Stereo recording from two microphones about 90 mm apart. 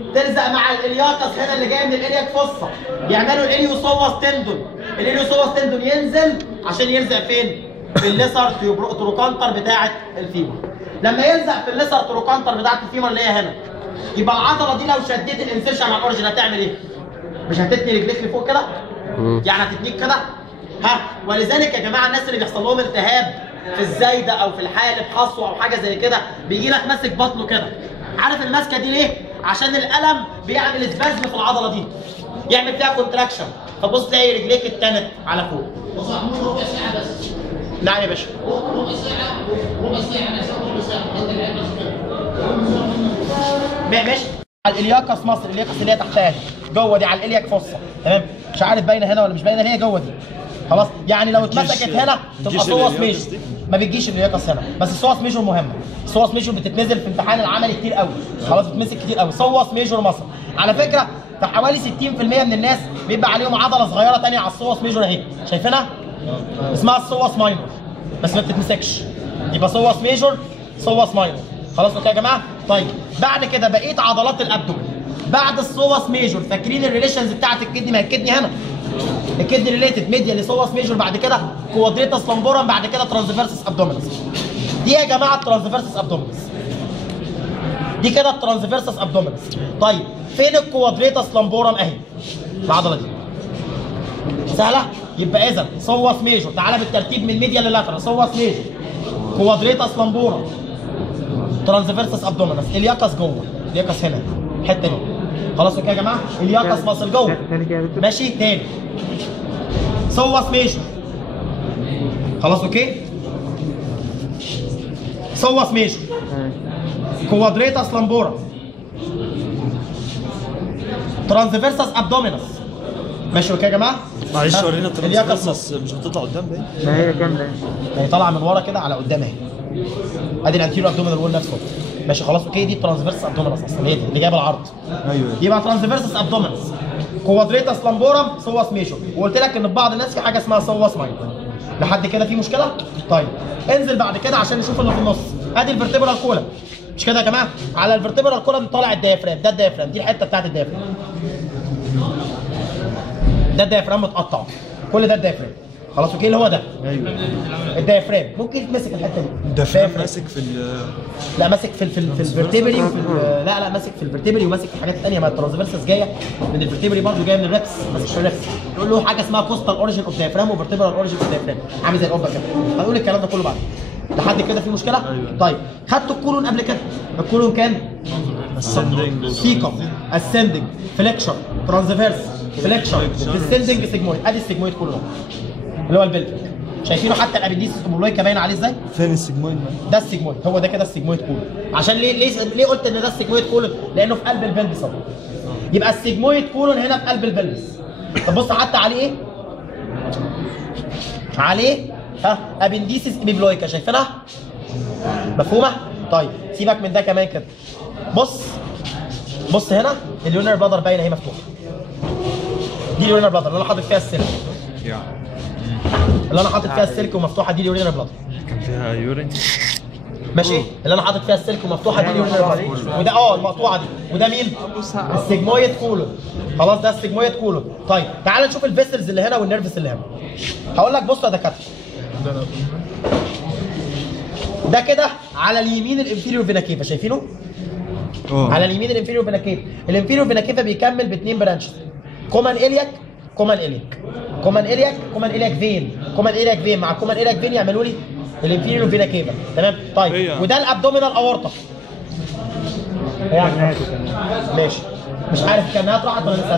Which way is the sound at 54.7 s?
70° right (ahead or behind).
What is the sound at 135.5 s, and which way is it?
A man's voice, 15° right (ahead or behind).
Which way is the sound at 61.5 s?
75° right (ahead or behind).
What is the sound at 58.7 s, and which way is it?
A man's voice, 20° right (ahead or behind).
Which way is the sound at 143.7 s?
70° right (ahead or behind).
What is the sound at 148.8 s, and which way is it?
A man's voice, 45° right (ahead or behind).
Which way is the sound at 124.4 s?
35° right (ahead or behind).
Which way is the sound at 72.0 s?
85° right.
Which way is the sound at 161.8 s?
45° right (ahead or behind).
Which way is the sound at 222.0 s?
25° left (ahead or behind).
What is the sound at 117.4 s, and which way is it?
Speech, 65° right (ahead or behind).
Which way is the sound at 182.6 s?
20° right (ahead or behind).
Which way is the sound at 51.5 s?
35° right (ahead or behind).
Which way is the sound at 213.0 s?
25° right (ahead or behind).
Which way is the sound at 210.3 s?
55° right (ahead or behind).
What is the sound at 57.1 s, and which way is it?
Speech, 55° right (ahead or behind).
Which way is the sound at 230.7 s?
20° right (ahead or behind).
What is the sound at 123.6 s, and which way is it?
A man's voice, 60° right (ahead or behind).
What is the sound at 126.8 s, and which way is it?
A man's voice, 35° left (ahead or behind).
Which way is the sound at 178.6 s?
40° right (ahead or behind).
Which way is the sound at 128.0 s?
60° right (ahead or behind).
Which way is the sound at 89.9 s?
60° right (ahead or behind).